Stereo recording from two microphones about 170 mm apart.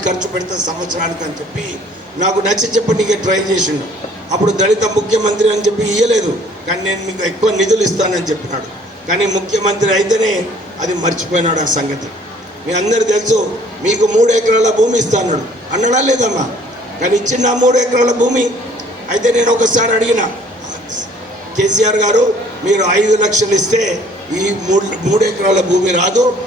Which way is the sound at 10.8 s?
45° right (ahead or behind).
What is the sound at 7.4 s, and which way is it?
A man's voice, 45° right (ahead or behind).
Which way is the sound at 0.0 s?
45° right (ahead or behind).